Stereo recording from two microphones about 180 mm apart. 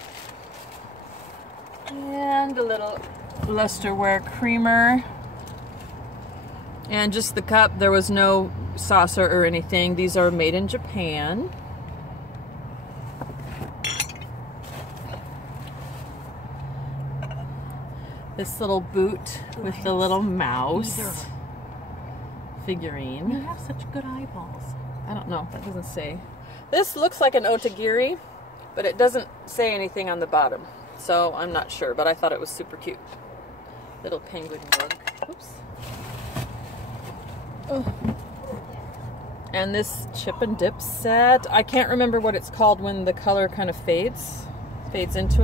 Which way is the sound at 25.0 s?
45° left (ahead or behind).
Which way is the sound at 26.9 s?
15° left (ahead or behind).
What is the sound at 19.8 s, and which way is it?
Speech, 40° left (ahead or behind).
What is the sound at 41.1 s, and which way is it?
Speech, 20° left (ahead or behind).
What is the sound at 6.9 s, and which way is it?
Speech, 20° left (ahead or behind).